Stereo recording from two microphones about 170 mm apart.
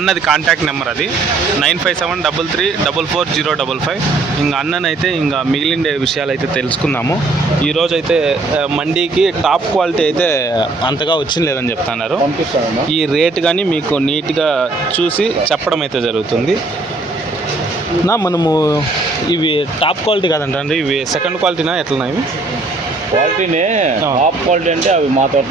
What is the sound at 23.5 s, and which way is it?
Speech, 45° right (ahead or behind).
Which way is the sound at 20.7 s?
Centre (ahead or behind).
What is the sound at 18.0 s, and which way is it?
Speech, 20° left (ahead or behind).